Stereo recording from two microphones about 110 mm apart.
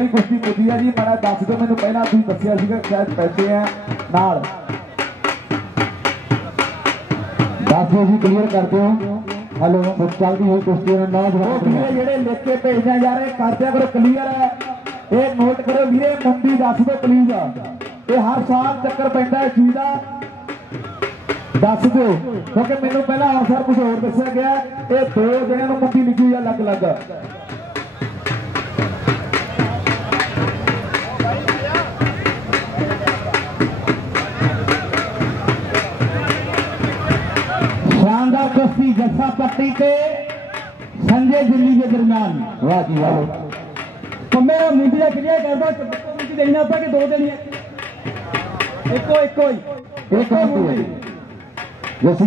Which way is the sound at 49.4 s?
35° right (ahead or behind).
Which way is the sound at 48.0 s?
15° left (ahead or behind).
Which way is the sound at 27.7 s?
20° left (ahead or behind).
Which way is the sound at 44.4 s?
30° right (ahead or behind).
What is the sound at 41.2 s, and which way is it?
A man's voice, 30° right (ahead or behind).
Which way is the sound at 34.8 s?
20° left (ahead or behind).